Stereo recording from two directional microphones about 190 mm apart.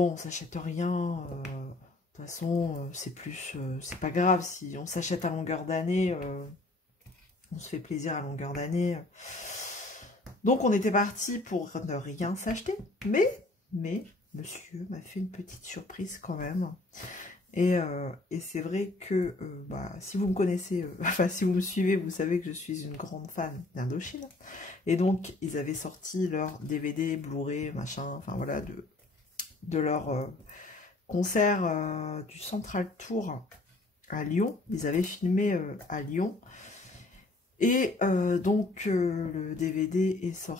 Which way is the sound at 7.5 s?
40° left (ahead or behind).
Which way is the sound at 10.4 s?
40° left (ahead or behind).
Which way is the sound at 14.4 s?
40° left (ahead or behind).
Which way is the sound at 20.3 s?
40° left (ahead or behind).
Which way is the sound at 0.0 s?
40° left (ahead or behind).